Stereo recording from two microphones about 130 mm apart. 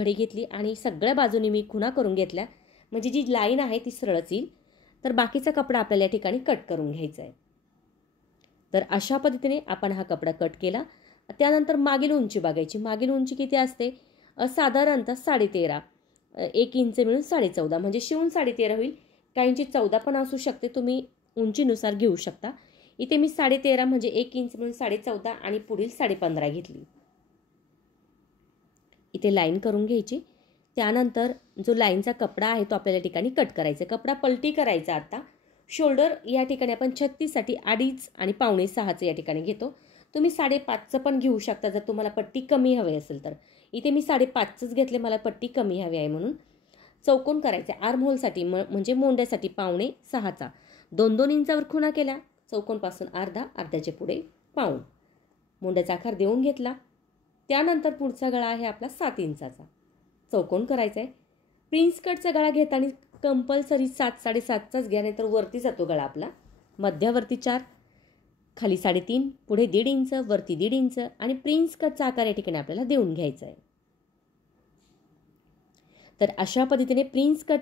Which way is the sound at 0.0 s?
40° left (ahead or behind).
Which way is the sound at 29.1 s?
35° left (ahead or behind).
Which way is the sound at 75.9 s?
35° left (ahead or behind).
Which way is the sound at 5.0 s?
30° left (ahead or behind).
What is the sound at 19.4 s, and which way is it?
Speech, 50° left (ahead or behind).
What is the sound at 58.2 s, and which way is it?
A woman's voice, 45° left (ahead or behind).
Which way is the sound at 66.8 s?
40° left (ahead or behind).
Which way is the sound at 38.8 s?
40° left (ahead or behind).